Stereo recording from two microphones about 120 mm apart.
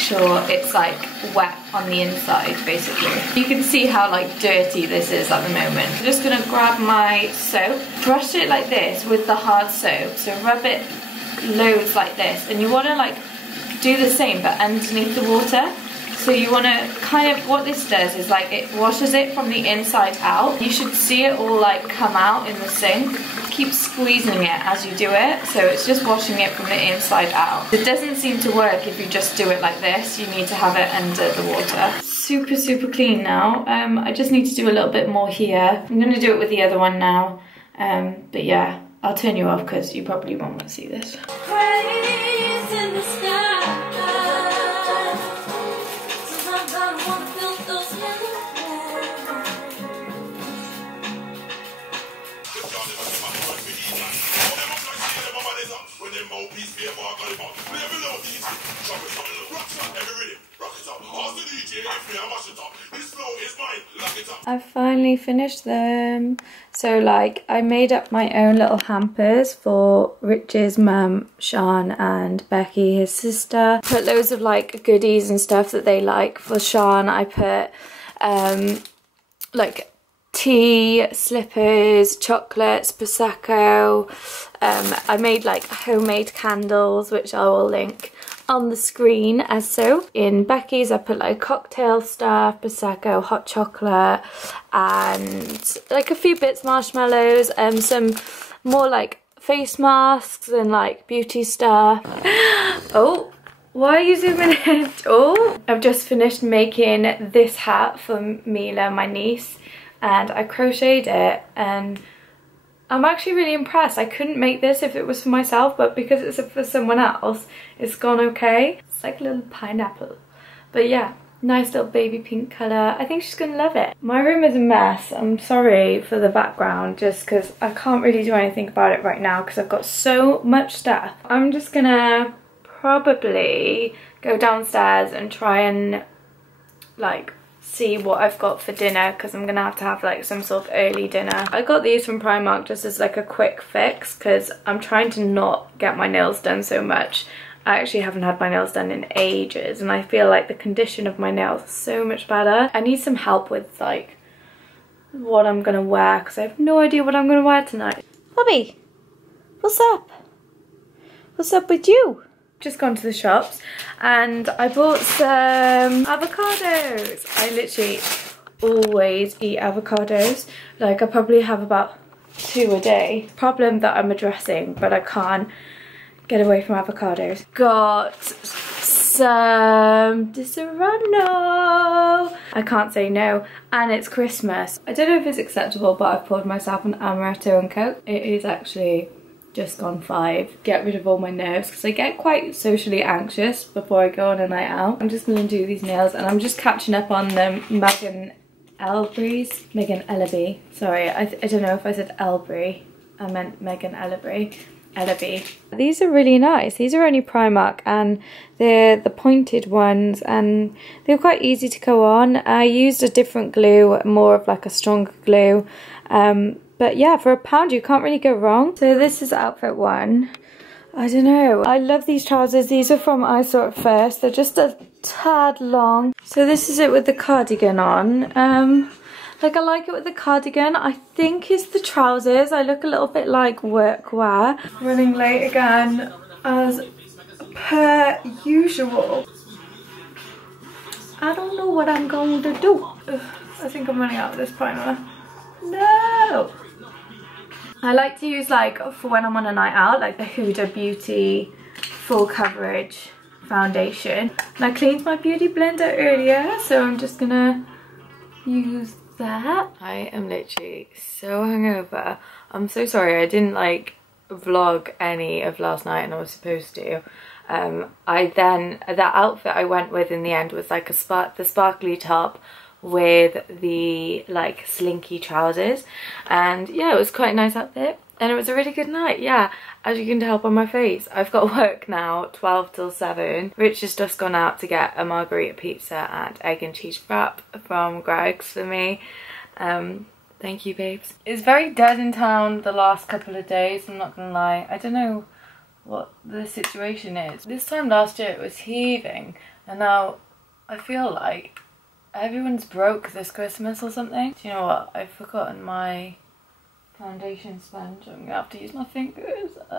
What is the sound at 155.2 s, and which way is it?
Speech, centre (ahead or behind).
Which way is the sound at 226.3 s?
Centre (ahead or behind).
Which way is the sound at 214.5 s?
Centre (ahead or behind).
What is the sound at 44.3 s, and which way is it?
Singing, 5° left (ahead or behind).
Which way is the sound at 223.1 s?
30° left (ahead or behind).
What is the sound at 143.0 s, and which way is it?
Speech, centre (ahead or behind).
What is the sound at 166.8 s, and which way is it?
Speech, centre (ahead or behind).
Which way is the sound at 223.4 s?
15° left (ahead or behind).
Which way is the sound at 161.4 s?
Centre (ahead or behind).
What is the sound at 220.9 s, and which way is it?
Speech, centre (ahead or behind).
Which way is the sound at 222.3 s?
10° left (ahead or behind).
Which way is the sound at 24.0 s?
Centre (ahead or behind).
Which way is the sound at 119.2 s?
Centre (ahead or behind).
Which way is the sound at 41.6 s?
Centre (ahead or behind).